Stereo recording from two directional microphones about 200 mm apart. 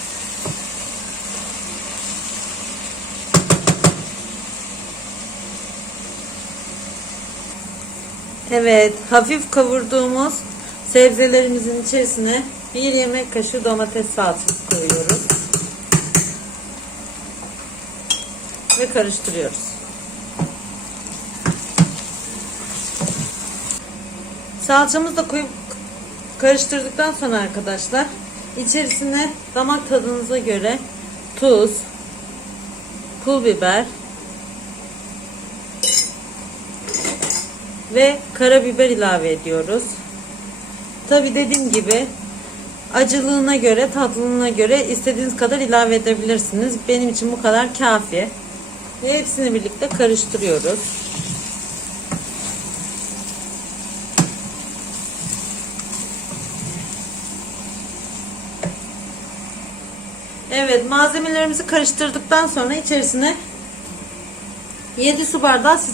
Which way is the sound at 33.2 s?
Centre (ahead or behind).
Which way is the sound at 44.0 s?
5° right (ahead or behind).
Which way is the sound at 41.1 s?
15° left (ahead or behind).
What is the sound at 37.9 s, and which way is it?
Speech, 5° left (ahead or behind).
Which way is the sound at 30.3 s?
Centre (ahead or behind).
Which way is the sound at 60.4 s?
5° left (ahead or behind).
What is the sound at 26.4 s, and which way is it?
A woman's voice, centre (ahead or behind).